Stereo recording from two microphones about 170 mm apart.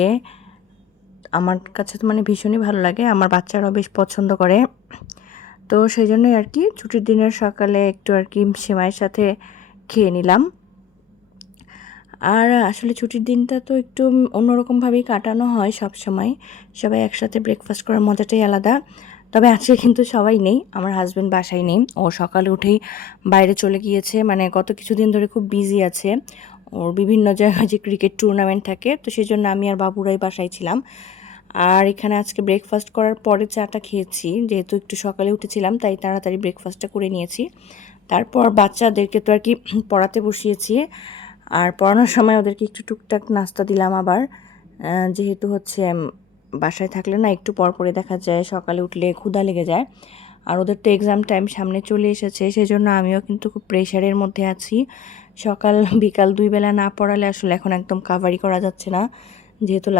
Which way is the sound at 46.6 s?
45° left (ahead or behind).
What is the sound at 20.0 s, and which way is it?
A woman's voice, 45° left (ahead or behind).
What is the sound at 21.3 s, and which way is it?
A woman's voice, 65° left (ahead or behind).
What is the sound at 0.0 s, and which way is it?
Speech, 35° left (ahead or behind).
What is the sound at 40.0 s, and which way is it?
Speech, 40° left (ahead or behind).